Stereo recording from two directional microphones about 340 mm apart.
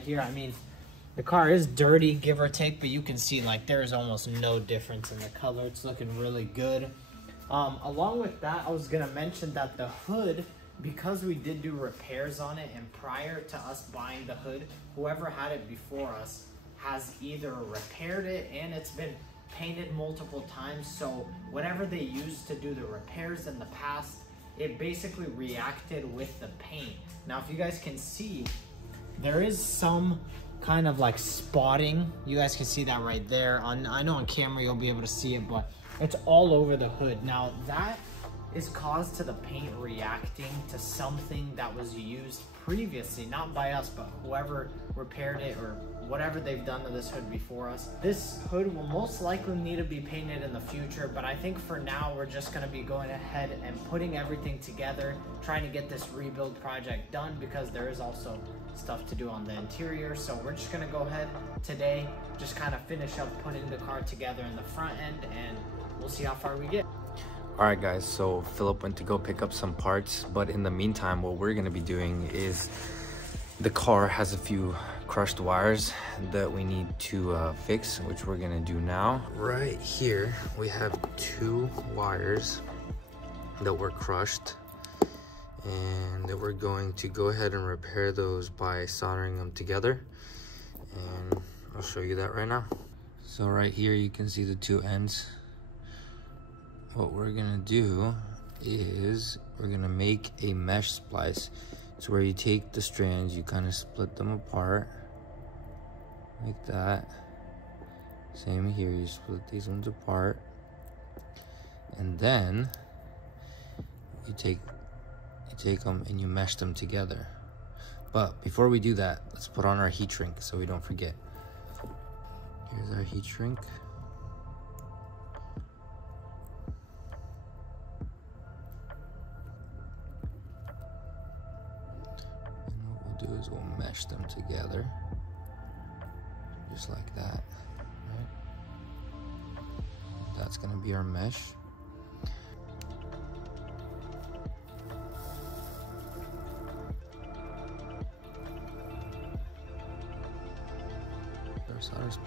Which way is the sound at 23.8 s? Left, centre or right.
Centre.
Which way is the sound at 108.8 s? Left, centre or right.
Centre.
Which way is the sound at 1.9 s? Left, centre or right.
Right.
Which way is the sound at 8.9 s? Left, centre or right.
Centre.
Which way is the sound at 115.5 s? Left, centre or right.
Centre.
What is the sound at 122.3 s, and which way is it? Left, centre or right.
Speech, centre.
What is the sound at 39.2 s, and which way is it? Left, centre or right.
Speech, centre.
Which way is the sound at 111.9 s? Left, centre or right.
Centre.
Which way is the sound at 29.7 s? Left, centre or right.
Right.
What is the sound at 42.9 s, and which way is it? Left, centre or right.
Speech, centre.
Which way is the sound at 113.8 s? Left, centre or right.
Centre.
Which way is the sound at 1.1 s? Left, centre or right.
Centre.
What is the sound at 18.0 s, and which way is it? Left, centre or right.
Speech, centre.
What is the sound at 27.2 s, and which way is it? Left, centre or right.
Speech, centre.